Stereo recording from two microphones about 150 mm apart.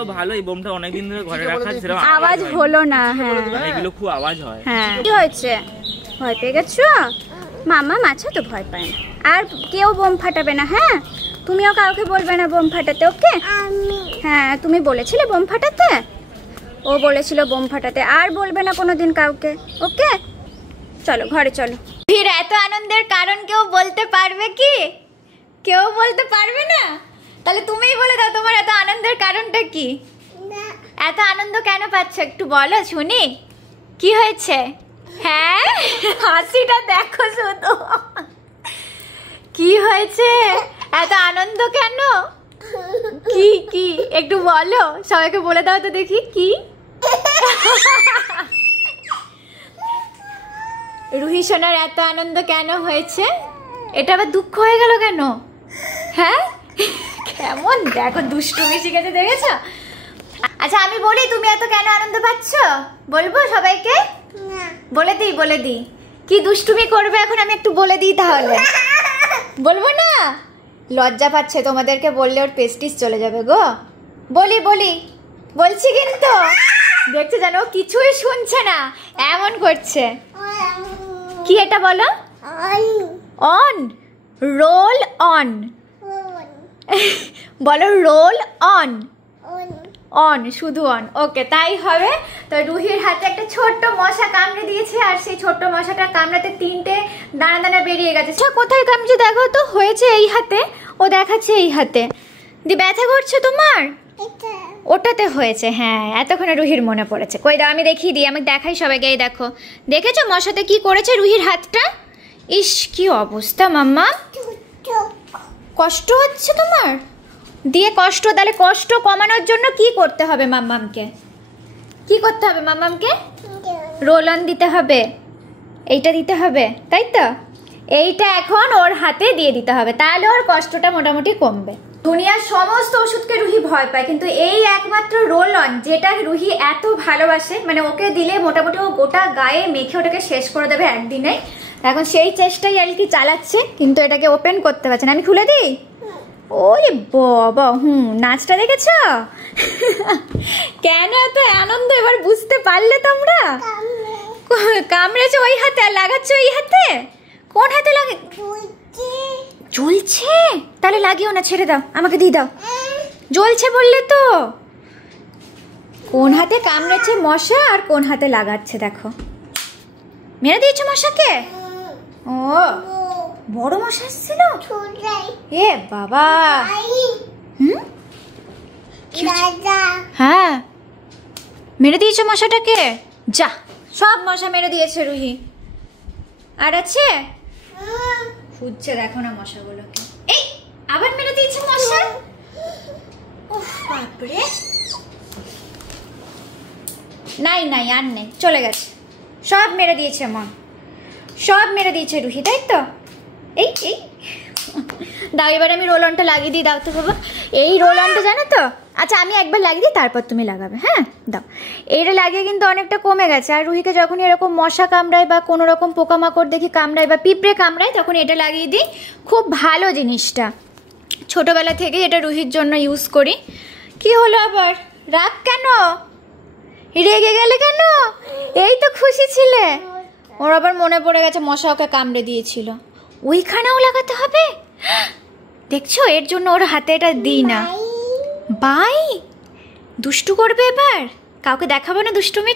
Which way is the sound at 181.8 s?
5° left (ahead or behind).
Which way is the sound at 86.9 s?
Centre (ahead or behind).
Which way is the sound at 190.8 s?
60° left (ahead or behind).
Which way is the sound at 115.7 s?
25° left (ahead or behind).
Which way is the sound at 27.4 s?
20° left (ahead or behind).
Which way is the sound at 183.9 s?
25° right (ahead or behind).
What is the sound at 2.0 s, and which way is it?
A woman's voice, 30° right (ahead or behind).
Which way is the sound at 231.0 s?
40° right (ahead or behind).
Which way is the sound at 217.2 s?
5° left (ahead or behind).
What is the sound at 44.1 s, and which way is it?
A woman's voice, 10° right (ahead or behind).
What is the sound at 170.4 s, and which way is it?
A woman's voice, 5° left (ahead or behind).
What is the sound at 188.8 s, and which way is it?
A woman's voice, 60° left (ahead or behind).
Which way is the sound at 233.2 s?
20° right (ahead or behind).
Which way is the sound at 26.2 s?
35° left (ahead or behind).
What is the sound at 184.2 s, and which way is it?
A woman's voice, 35° right (ahead or behind).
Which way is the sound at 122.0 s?
20° left (ahead or behind).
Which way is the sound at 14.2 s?
Centre (ahead or behind).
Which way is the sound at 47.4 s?
15° right (ahead or behind).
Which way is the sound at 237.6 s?
15° right (ahead or behind).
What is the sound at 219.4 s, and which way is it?
A woman's voice, 5° left (ahead or behind).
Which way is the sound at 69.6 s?
30° right (ahead or behind).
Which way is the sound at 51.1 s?
20° right (ahead or behind).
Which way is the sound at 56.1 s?
5° right (ahead or behind).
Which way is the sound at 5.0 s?
Centre (ahead or behind).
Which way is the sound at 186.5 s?
30° right (ahead or behind).